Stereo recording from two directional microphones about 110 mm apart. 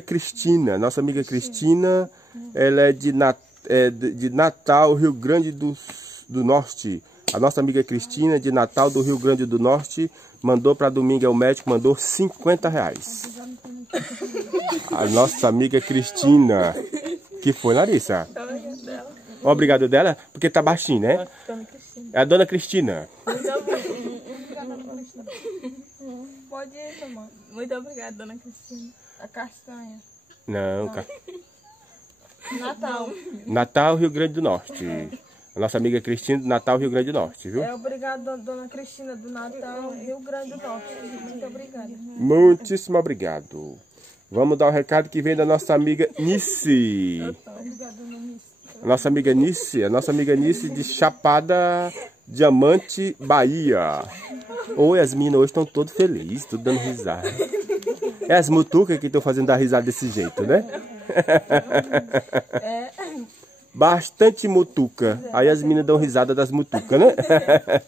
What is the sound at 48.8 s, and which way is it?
Speech, 25° right (ahead or behind).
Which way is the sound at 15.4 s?
35° right (ahead or behind).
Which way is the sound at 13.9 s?
5° left (ahead or behind).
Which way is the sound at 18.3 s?
5° right (ahead or behind).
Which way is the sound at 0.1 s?
25° right (ahead or behind).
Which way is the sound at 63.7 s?
25° right (ahead or behind).